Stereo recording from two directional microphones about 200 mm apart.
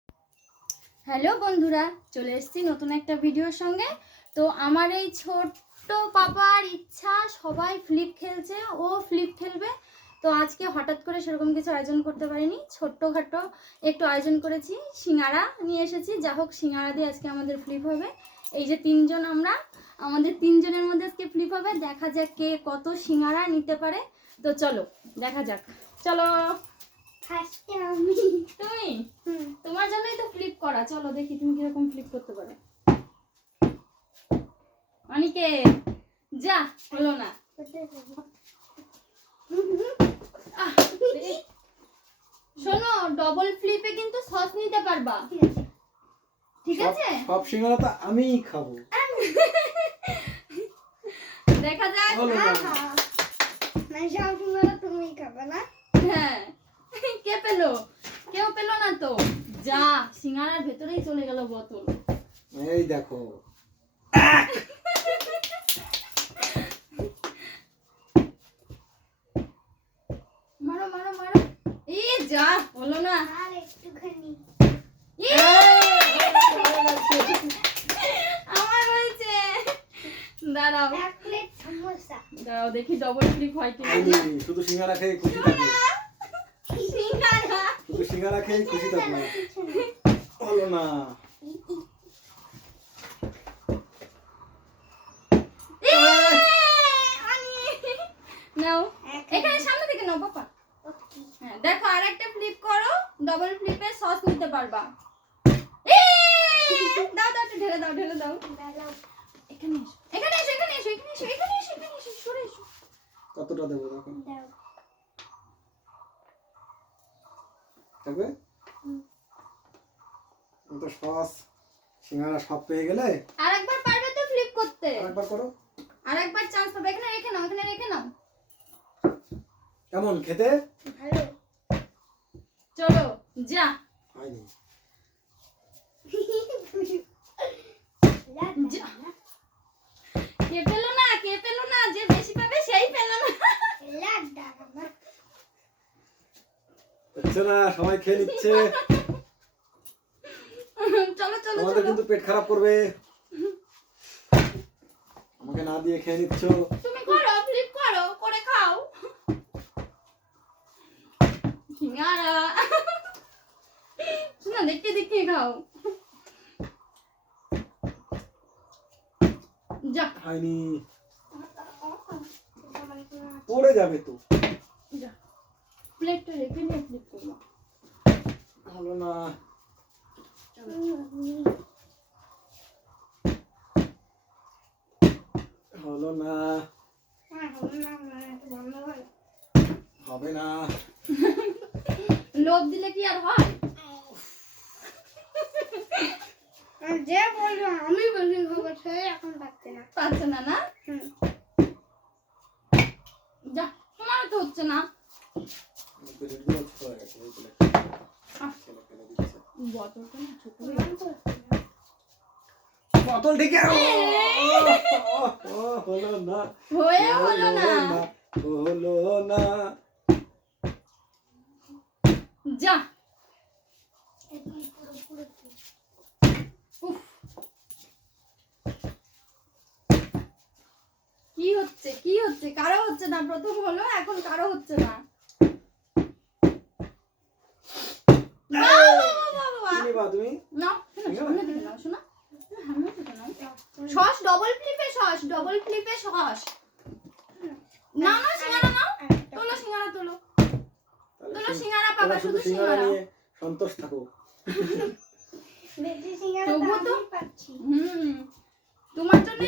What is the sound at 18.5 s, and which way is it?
Child singing, 15° left (ahead or behind).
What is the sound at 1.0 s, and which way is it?
Child singing, 15° left (ahead or behind).